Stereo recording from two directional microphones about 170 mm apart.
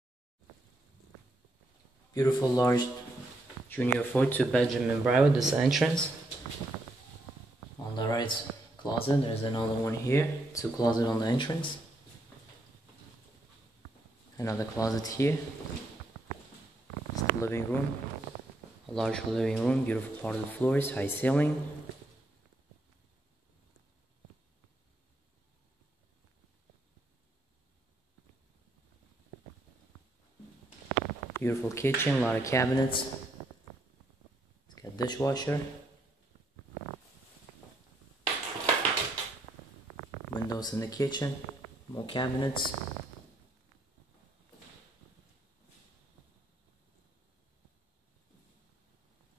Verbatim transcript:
Beautiful large Junior Ford two bedroom in Briarwood. This entrance. On the right closet, there's another one here. Two closets on the entrance. Another closet here. It's the living room. A large living room, beautiful part of the floors, high ceiling. Beautiful kitchen, a lot of cabinets. It's got dishwasher. Windows in the kitchen, more cabinets.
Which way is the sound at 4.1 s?
10° left (ahead or behind).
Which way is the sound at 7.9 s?
25° left (ahead or behind).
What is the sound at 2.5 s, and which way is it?
Speech, 20° left (ahead or behind).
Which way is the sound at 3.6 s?
10° left (ahead or behind).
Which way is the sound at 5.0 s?
5° right (ahead or behind).